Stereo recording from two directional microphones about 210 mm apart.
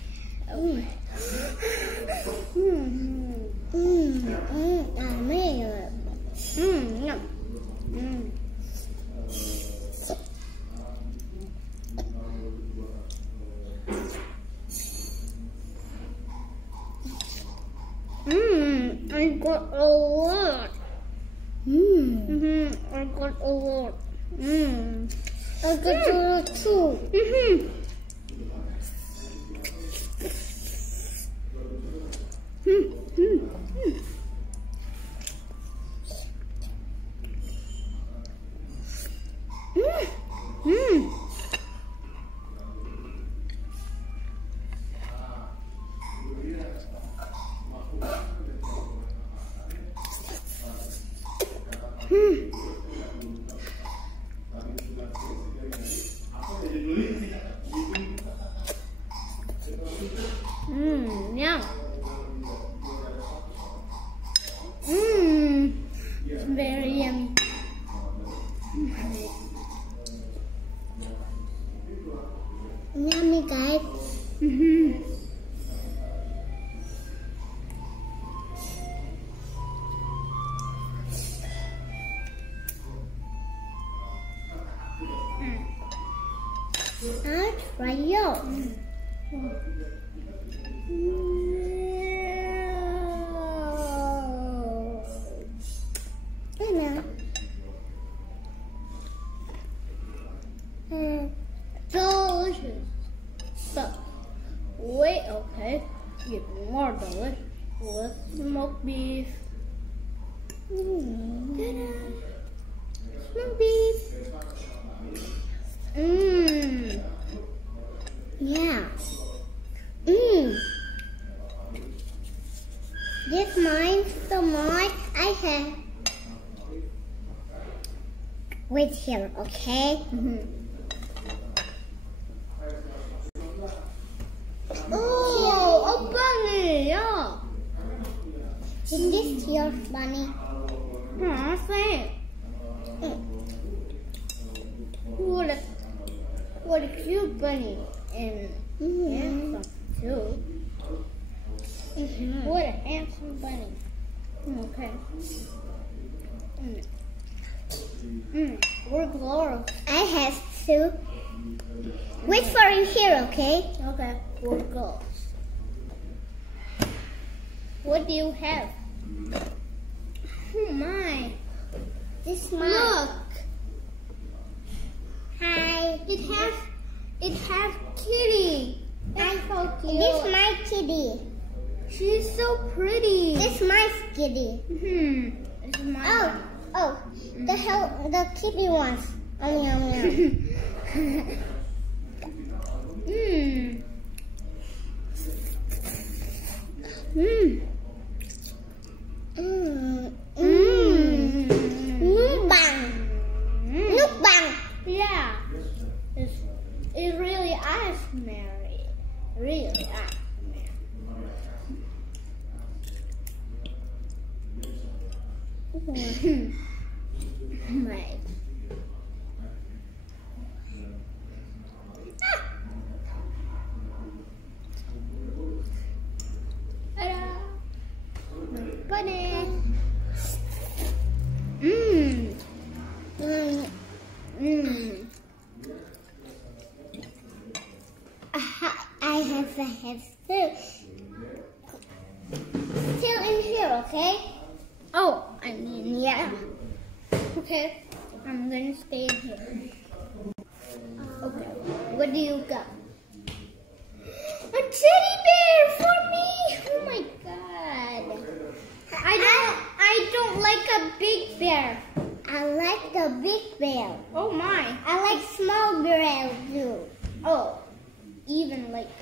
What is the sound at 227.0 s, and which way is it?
Child singing, 15° right (ahead or behind).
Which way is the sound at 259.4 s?
10° right (ahead or behind).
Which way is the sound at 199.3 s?
20° left (ahead or behind).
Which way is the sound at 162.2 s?
10° left (ahead or behind).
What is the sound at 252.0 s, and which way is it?
A woman's voice, 15° right (ahead or behind).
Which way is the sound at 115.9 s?
5° right (ahead or behind).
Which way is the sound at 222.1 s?
20° right (ahead or behind).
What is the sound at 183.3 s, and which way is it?
A child's voice, 15° left (ahead or behind).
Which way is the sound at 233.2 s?
20° left (ahead or behind).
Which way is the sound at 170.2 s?
5° right (ahead or behind).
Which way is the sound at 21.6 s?
10° left (ahead or behind).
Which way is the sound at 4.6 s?
15° left (ahead or behind).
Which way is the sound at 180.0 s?
10° left (ahead or behind).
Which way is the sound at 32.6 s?
10° right (ahead or behind).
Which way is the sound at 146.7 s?
15° right (ahead or behind).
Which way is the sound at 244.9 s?
5° right (ahead or behind).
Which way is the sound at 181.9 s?
10° right (ahead or behind).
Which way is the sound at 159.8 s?
10° left (ahead or behind).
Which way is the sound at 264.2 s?
10° right (ahead or behind).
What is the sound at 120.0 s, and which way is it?
Babbling, 15° left (ahead or behind).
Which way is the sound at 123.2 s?
5° left (ahead or behind).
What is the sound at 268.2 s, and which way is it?
A woman's voice, 10° right (ahead or behind).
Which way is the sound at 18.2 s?
10° right (ahead or behind).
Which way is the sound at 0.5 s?
10° right (ahead or behind).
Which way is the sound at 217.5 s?
10° right (ahead or behind).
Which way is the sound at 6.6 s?
10° right (ahead or behind).